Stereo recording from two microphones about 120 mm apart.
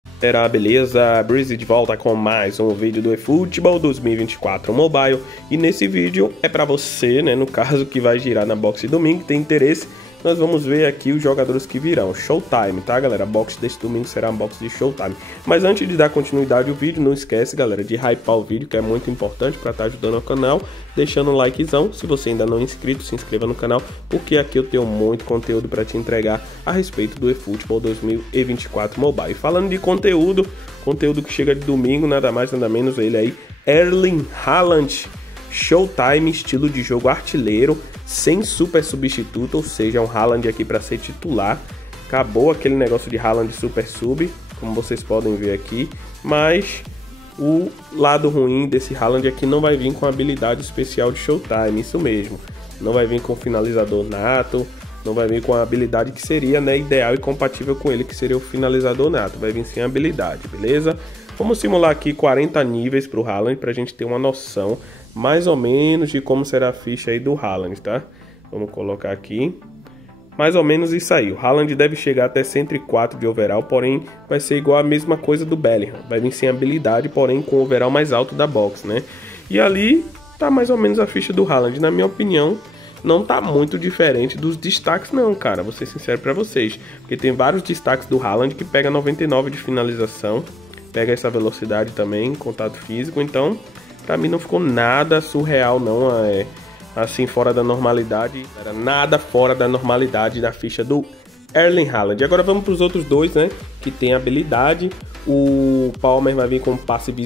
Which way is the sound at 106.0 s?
45° left (ahead or behind).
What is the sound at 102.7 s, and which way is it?
Speech, 55° left (ahead or behind).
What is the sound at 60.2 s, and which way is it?
Speech, 25° right (ahead or behind).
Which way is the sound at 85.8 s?
10° left (ahead or behind).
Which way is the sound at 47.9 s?
25° left (ahead or behind).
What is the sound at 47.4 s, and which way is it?
Speech, centre (ahead or behind).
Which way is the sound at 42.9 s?
20° left (ahead or behind).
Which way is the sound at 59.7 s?
5° left (ahead or behind).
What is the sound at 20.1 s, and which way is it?
Speech, 45° left (ahead or behind).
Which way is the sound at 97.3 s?
30° left (ahead or behind).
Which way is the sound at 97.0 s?
15° left (ahead or behind).